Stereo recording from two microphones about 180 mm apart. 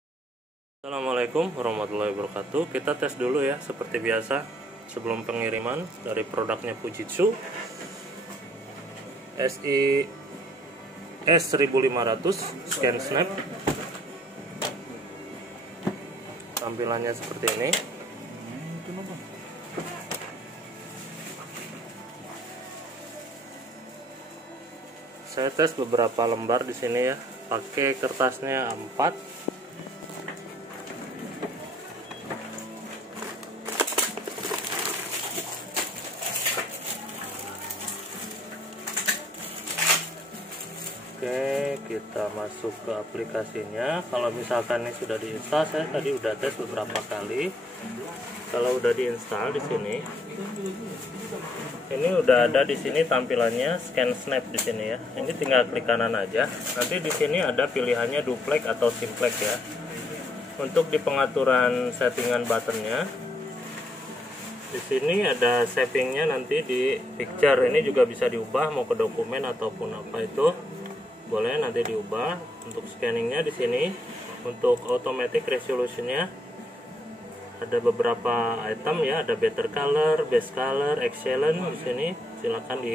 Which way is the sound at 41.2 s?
Centre (ahead or behind).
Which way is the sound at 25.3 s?
20° right (ahead or behind).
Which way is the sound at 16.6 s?
20° right (ahead or behind).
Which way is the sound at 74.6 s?
10° right (ahead or behind).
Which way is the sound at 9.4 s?
20° right (ahead or behind).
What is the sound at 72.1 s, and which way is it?
Speech, 5° right (ahead or behind).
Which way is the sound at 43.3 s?
Centre (ahead or behind).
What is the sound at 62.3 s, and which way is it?
Speech, centre (ahead or behind).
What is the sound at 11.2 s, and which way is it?
A man's voice, 20° right (ahead or behind).